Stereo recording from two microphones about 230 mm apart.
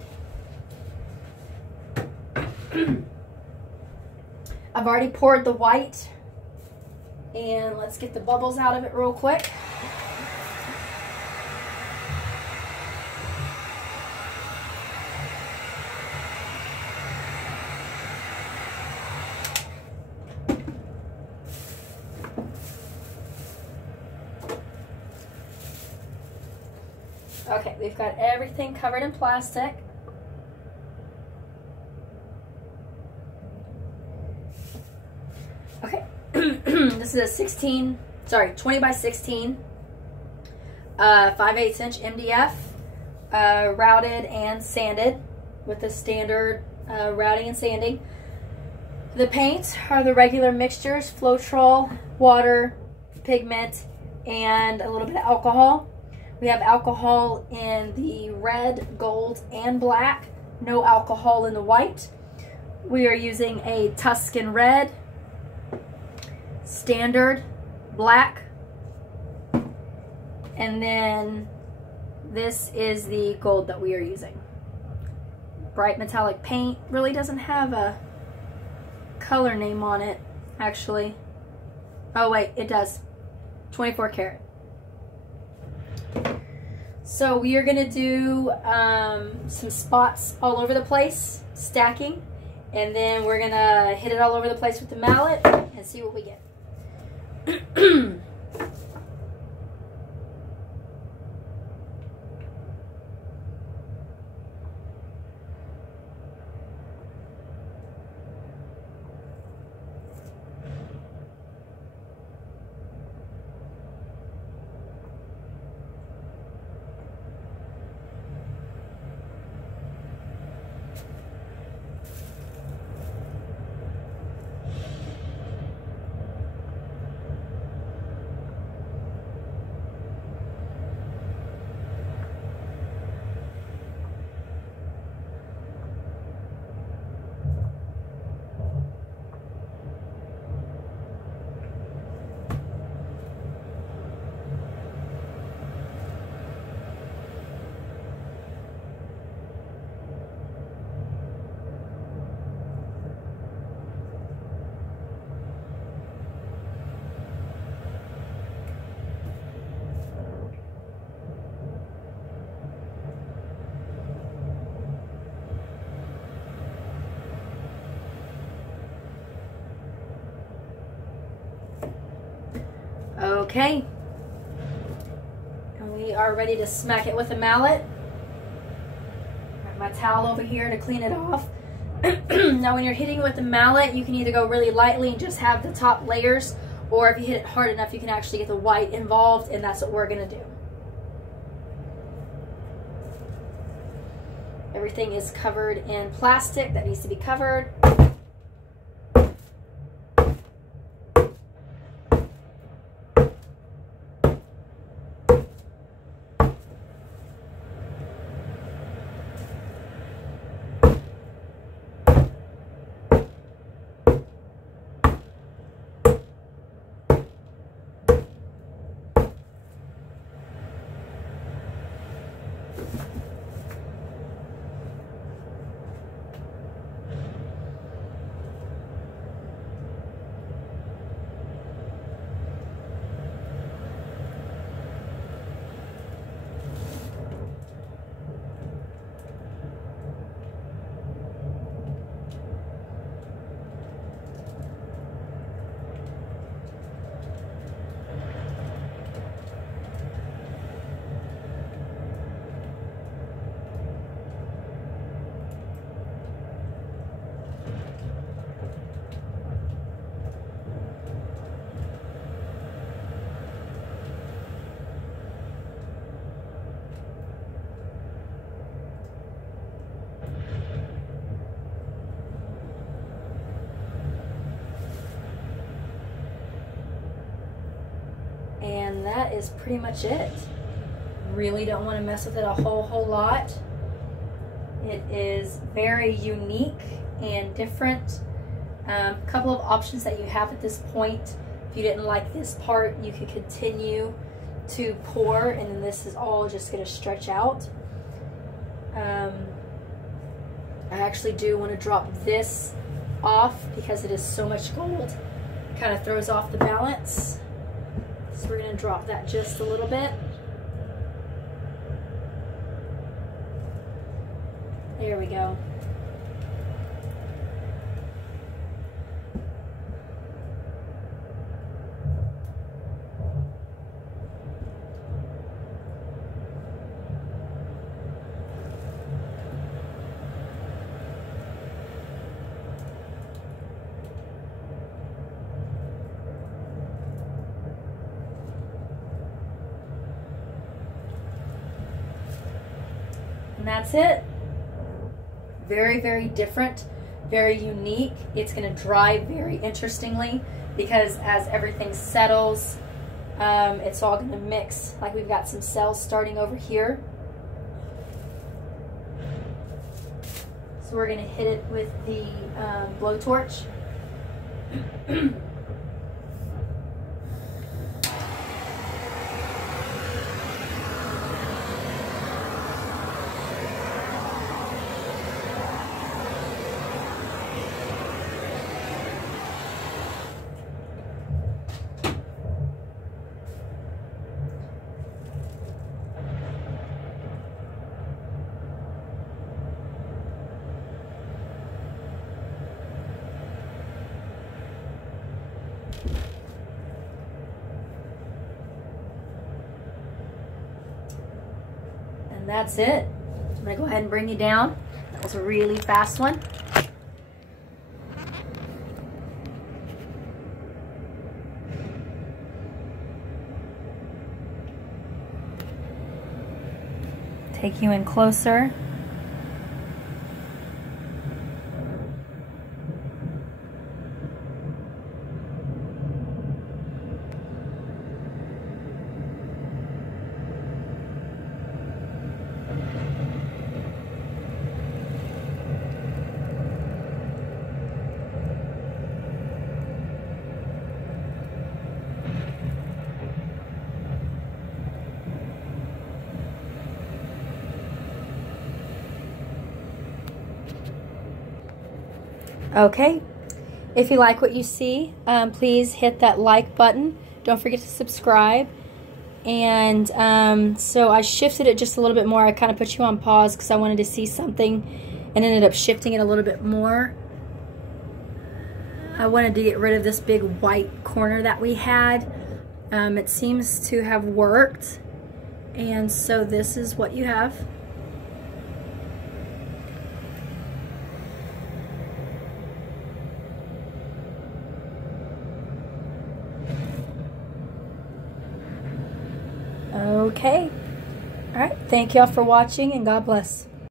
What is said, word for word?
I've already poured the white, and let's get the bubbles out of it real quick. Okay, we've got everything covered in plastic. Okay, this is a sixteen, sorry, twenty by sixteen, uh, five eighths inch M D F, uh, routed and sanded with the standard uh, routing and sanding. The paints are the regular mixtures: Floetrol, water, pigment, and a little bit of alcohol. We have alcohol in the red, gold, and black. No alcohol in the white. We are using a Tuscan red, standard black, and then this is the gold that we are using. Bright metallic paint. Really doesn't have a color name on it, actually. Oh wait, it does. twenty-four karat. So we are going to do um, some spots all over the place, stacking, and then we're going to hit it all over the place with the mallet and see what we get. Okay, and we are ready to smack it with a mallet. Got my towel over here to clean it off. Now when you're hitting with the mallet, you can either go really lightly and just have the top layers, or if you hit it hard enough, you can actually get the white involved, and that's what we're going to do. Everything is covered in plastic that needs to be covered. And that is pretty much it. Really don't want to mess with it a whole, whole lot. It is very unique and different. A um, couple of options that you have at this point. If you didn't like this part, you could continue to pour, and then this is all just going to stretch out. Um, I actually do want to drop this off because it is so much gold. It kind of throws off the balance. So we're going to drop that just a little bit. There we go. And that's it. Very, very different, very unique. It's going to dry very interestingly because as everything settles, um, it's all going to mix. Like we've got some cells starting over here. So we're going to hit it with the um, blowtorch. And that's it. I'm gonna go ahead and bring you down. That was a really fast one. Take you in closer. Okay, if you like what you see, um, please hit that like button. Don't forget to subscribe. And um, so I shifted it just a little bit more. I kind of put you on pause because I wanted to see something and ended up shifting it a little bit more. I wanted to get rid of this big white corner that we had. Um, it seems to have worked. And so this is what you have. Okay. All right. Thank y'all for watching, and God bless.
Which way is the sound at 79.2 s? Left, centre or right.
Centre.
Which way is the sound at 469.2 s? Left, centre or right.
Right.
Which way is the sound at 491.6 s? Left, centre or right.
Centre.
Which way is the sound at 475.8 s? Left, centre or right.
Right.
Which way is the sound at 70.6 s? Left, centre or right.
Centre.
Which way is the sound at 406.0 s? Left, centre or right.
Centre.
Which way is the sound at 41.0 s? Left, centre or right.
Left.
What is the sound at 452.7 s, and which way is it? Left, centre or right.
A woman's voice, centre.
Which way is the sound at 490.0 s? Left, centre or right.
Right.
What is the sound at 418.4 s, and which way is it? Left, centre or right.
Speech, centre.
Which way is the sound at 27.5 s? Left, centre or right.
Left.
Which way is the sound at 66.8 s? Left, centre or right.
Centre.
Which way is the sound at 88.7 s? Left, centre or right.
Centre.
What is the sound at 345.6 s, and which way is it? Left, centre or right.
A woman's voice, centre.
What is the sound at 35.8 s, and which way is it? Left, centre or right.
Cough, centre.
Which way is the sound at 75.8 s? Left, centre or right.
Centre.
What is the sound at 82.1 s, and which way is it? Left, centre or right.
A woman's voice, centre.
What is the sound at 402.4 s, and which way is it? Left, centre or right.
A woman's voice, centre.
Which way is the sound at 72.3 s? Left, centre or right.
Centre.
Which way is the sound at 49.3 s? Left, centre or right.
Centre.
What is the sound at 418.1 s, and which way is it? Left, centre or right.
A woman's voice, right.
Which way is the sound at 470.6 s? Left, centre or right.
Right.